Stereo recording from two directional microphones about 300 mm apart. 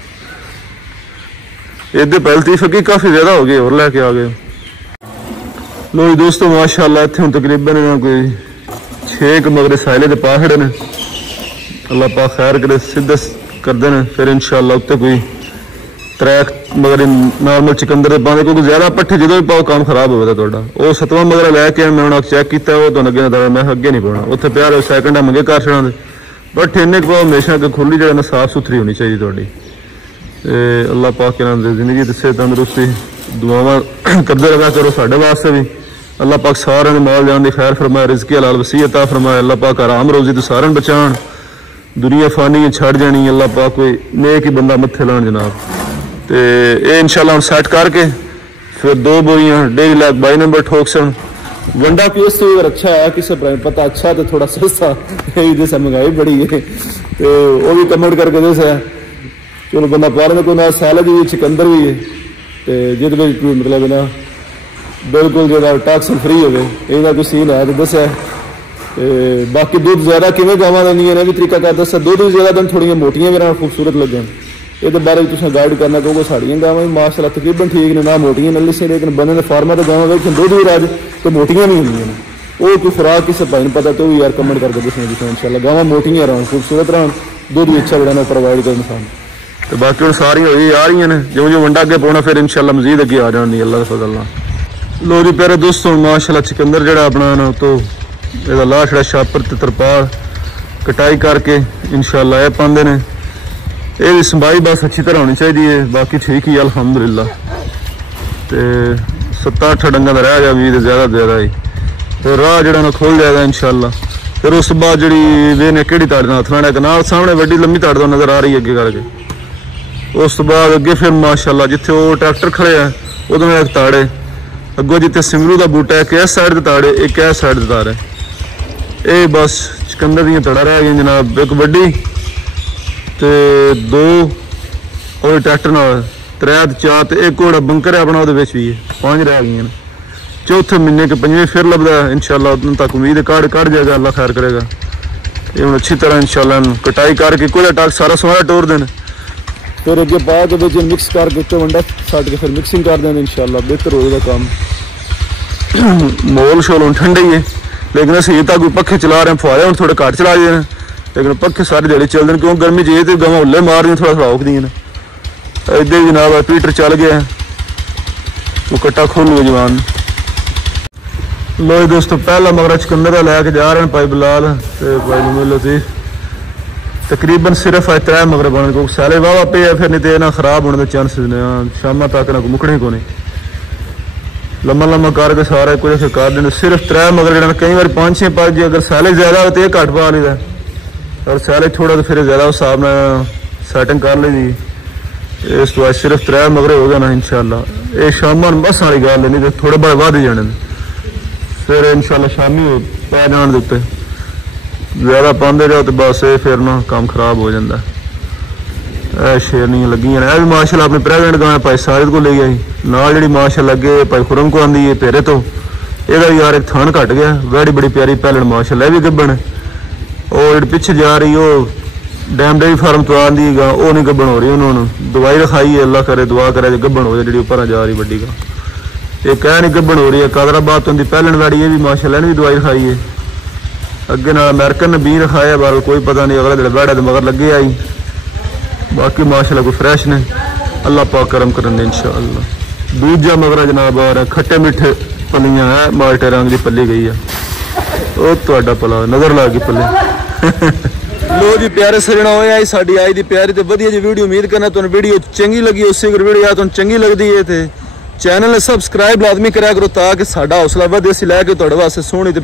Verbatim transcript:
ਇਹਦੇ ਪਹਿਲਤੀ फकी काफ़ी ज़्यादा हो गए और लैके आ गए। लो जी दोस्तों माशाअल्लाह इत्थे हुण तकरीबन कोई छे क मगरे साइले दे पा खड़े ने। अल्लाह पाक खैर करे सीधा कर देन फिर इंशाअल्लाह उत्ते कोई त्रै मगर नॉर्मल चिकंदर पाने क्योंकि ज्यादा पट्ठे जो भी पाओ काम खराब होगा तुहाडा। वो सतवां मगर लैके मैं हुण चेक किया वो तो अगे ना मैं अगे नहीं पाना उत्थे प्यार सैकंड है मंगे घर छड़ा दे पट्ठे इन्ने पाओ हमेशा खुली जगह साफ सुथरी होनी चाहिए तुहाडी। अल्लाह पाक इन्हां जिंदगी ते सेहत तंदुरुस्ती दुआवां करदे रहा करो साडे वास्ते भी। अल्लाह पाक सारे माल जान की खैर फरमाए रिज़्क़ हलाल वसी अता फरमाए। अल्लाह पाक आराम रोजी तो सारे बचाण दुनिया फानी छड़ जानी अल्लाह पाक कोई नेक ही बंदा मत्थे लाण जनाब। तो ये इंशाल्लाह हम सैट करके फिर दो बोरियां डेढ़ लाख बाई नंबर ठोक सन वंडा पीस तो अगर अच्छा है किसी पता अच्छा तो थोड़ा सस्ता जैसा महंगाई बड़ी है तो वो भी कमेंट करके दसा चलो बंदा पाल में कोई ना सैलड भी चिकंदर भी है तो जिद मतलब ना बिल्कुल जो टैक्स फ्री हो गए कोई सीन है तो दसा। बाकी दूध ज्यादा किमें गावां देनी है भी तरीका कर दसा दूध भी ज्यादा दिन थोड़ियां मोटियां भी खूबसूरत लगन ये बारे तुम गाइड करना क्योंकि साड़ियां गावां माशाअल्लाह तकरीबन ठीक ने ना मोटियां नली से लेकिन बने ने फार्मा तो गावां वेख दूध भी राज तो मोटियां भी होंदियां ने वो कोई खुराक किसी भाई ने पता तो भी यार कमेंट करके दसना जिसमें इंशाल्लाह गावां मोटियां रहन खूबसूरत रहन दूध भी अच्छा बड़ा प्रोवाइड कर इंसान। तो बाकी हम सारी हो आ रही ने जो जो वंडा अगे पाना फिर इंशाल्लाह मजीद अगे आ जानी अल्लाह के फजल नाल। लो जी प्यारे दोस्तों माशाअल्लाह चिकंदर जड़ा अपना ना तो ਇਹਦਾ ਲਾਹ ਛੜਾ ਛਾਪਰ ਤੇ ਤਰਪਾਲ ਕਟਾਈ ਕਰਕੇ इंशाअल्लाह ਇਹ ਪਾਉਂਦੇ ਨੇ। ਇਹ ਵੀ ਸੰਭਾਈ ਬਸ ਅੱਛੀ ਤਰ੍ਹਾਂ ਹੋਣੀ ਚਾਹੀਦੀ ਹੈ ਬਾਕੀ ਠੀਕ ਹੀ ਅਲਹਮਦੁਲਿल्लाह। ਤੇ सत्त अठ डंगा ਦਾ ਰਹਿ ਗਿਆ ਵੀ ਤੇ ਜ਼ਿਆਦਾ ਜ਼ਿਆਦਾ ਹੀ ਫਿਰ ਰਾਹ ਜਿਹੜਾ ਨਾ ਖੁੱਲ ਜਾਏਗਾ इंशाअल्लाह। ਫਿਰ ਉਸ ਤੋਂ ਬਾਅਦ ਜਿਹੜੀ ਵੇਨੇ ਕਿਹੜੀ ਤਾੜ ਨਾਲ ਥਾਣਾ ਕਨਾਲ ਸਾਹਮਣੇ ਵੱਡੀ ਲੰਮੀ ਤਾੜ ਦਾ ਨਜ਼ਰ ਆ ਰਹੀ ਅੱਗੇ ਕਰਕੇ ਉਸ ਤੋਂ ਬਾਅਦ ਅੱਗੇ ਫਿਰ ਮਾਸ਼ਾਅल्लाह ਜਿੱਥੇ ਉਹ ਟਰੈਕਟਰ ਖੜੇ ਆ ਉਹਦੇ ਨਾਲ ਇੱਕ ਤਾੜੇ ਅੱਗੋਂ ਜਿੱਥੇ ਸਿਮਰੂ ਦਾ ਬੂਟਾ ਹੈ ਕਿ ਇਸ ਸਾਈਡ ਤੇ ਤਾੜੇ ਇੱਕ ਇਸ ਸਾਈਡ ਤੇ ਤਾੜ ਹੈ। ਇਹ बस चिकंदर दी तड़ा रह गई जनाब एक वड्डी ते दो और ट्रैक्टर नाल त्रै चार ते एक घोड़ा बंकर है अपना भी है पांच रह गई चौथे महीने के पंजे फिर लभदा इंशाअल्लाह उदों तक उम्मीद कड़ कड़ जाएगा अल्लाह खैर करेगा। ये हम अच्छी तरह इंशाअल्लाह कटाई करके कोई टाक सारा सोना टोर देन फिर अगे बाद मिक्स करके तो वंडा सट के फिर मिक्सिंग कर दें इंशाअल्लाह बेहतर होगा काम। मोल शोल हम ठंडे ही है लेकिन असीं तो कोई पखे चला रहे हैं फुआरे हम थोड़े घट चला रहे हैं लेकिन पखे सारी दिहाड़ी चलते हैं क्योंकि गर्मी च तो गवां उल्ले मार रही थोड़ा थोड़ा औखदियां ने। इधर जनाब पीटर चल गया वो कट्टा खोल गया जवान। लो दोस्तों पहला मगरा चिकंदर का लैके जा रहे हैं भाई बिलाल तो भाई मुहम्मद लतीफ तकरीबन सिर्फ अज त्रै मगर बन क्योंकि सैले वाह पे है फिर नहीं तो ना खराब होने के चांसेस ने शाम तक ना मुकने को नहीं लम्मा लम्मा करके सारा कुछ फिर कर दें सिर्फ त्रै मगर जो कई बार पाँच छे पा जी अगर सैले ज्यादा हो तो घट पा लीदा और सैले थोड़ा तो फिर ज्यादा उस हिसाब न सैटिंग कर ली जी। इस तो सिर्फ त्रै मगरे हो गया ना इंशाअल्लाह ये शाम बस वाली गल नहीं तो थोड़े बड़े वध जाने फिर इंशाअल्लाह शामी पै जाने के उत्ते ज्यादा पाते जाओ तो बस ये फिर ना काम खराब हो जाता है। शेरनियां लगी ने भी माशाअल्लाह अपने प्रेगनेंट गाय भाई साजिद को ले आई नाल जी माशाअल्लाह अगे भाई खुरम को आंदी है पेरे तो यदा यार एक थान घट गया बड़ी बड़ी प्यारी पैलन माशाअल्लाह भी गब्बन और पिछे जा रही वो डैम डेयरी फार्म तो आंदी वो नहीं गब्बन हो रही उन्होंने दवाई रखाई है अल्लाह करे दुआ करे गब्बन हो जाए जी उपर जा रही बड़ी का ये कह नहीं गब्बन हो रही है कादराबाद तो पैलन वाली ये भी माशाअल्लाह ने भी दवाई रखाई है अगे ना अमेरिकन ने बी रखाया बार कोई पता नहीं अगला दिन बैठा तो मगर लगे आई बाकी माशाअल्लाह कोई फ्रैश ने अल्लाह पाक करम करन दे इंशाअल्लाह। दूजा मगरा जनाब आ रहा खट्टे मिठे पलियां है माल्टे रंग की पली गई है वो तुहाडा भला नजर ला गई पले। लो जी प्यारे सजना होए आई साडी आई दी प्यारी ते वधिया जी वीडियो उम्मीद करना तुहानू वीडियो चंगी लगी उस अगर वीडियो तुहानू चंगी लगदी है ते चैनल ने सबसक्राइब लाजमी करा करो ताकि साडा हौसला वधे असीं लैके तुहाडे वास्ते सोहनी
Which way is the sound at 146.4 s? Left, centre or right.
Centre.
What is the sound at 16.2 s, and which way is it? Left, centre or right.
A man's voice, centre.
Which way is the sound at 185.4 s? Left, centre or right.
Centre.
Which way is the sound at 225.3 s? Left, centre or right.
Centre.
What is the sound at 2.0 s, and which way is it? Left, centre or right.
A man's voice, centre.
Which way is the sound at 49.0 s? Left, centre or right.
Right.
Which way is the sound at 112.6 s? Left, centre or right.
Centre.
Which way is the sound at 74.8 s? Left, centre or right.
Centre.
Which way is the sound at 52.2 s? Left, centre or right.
Centre.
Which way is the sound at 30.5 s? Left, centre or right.
Centre.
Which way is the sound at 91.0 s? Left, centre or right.
Centre.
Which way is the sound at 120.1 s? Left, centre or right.
Centre.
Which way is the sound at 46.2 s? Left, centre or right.
Centre.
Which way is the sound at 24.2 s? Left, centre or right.
Centre.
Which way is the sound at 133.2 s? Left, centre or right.
Centre.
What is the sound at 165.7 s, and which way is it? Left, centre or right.
A man's voice, centre.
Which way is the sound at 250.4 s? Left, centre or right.
Centre.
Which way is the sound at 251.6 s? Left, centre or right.
Centre.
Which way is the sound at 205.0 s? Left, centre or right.
Centre.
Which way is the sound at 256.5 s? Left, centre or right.
Centre.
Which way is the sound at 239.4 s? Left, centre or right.
Centre.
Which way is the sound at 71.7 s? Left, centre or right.
Centre.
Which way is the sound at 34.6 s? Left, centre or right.
Right.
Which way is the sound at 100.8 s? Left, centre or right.
Centre.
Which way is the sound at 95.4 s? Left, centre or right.
Centre.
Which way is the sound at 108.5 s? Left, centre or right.
Centre.